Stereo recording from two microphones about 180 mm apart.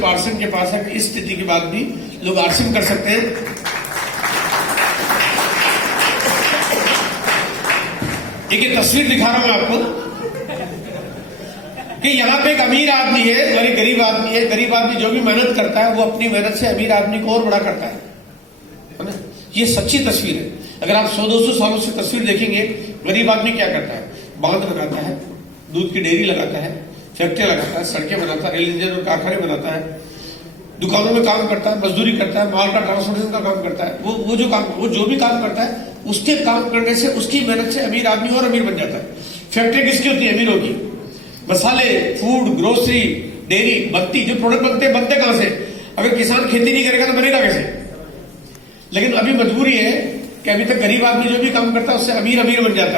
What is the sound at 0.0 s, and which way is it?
A man's voice, 40° right (ahead or behind).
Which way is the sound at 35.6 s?
40° right (ahead or behind).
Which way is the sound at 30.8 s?
40° right (ahead or behind).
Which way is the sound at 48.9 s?
40° right (ahead or behind).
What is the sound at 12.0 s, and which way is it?
A man's voice, 40° right (ahead or behind).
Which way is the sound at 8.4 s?
40° right (ahead or behind).